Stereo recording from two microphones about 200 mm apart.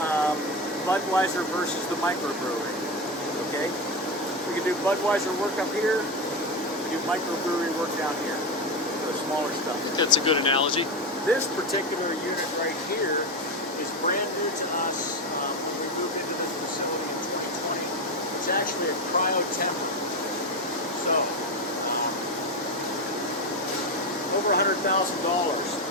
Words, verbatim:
Um, Budweiser versus the microbrewery. Okay? We can do Budweiser work up here, we do microbrewery work down here for the smaller stuff. That's a good analogy. This particular unit right here is brand new to us um, when we moved into this facility in twenty twenty. It's actually a cryo temper. So, um, over one hundred thousand dollars.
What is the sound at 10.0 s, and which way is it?
Speech, 25° left (ahead or behind).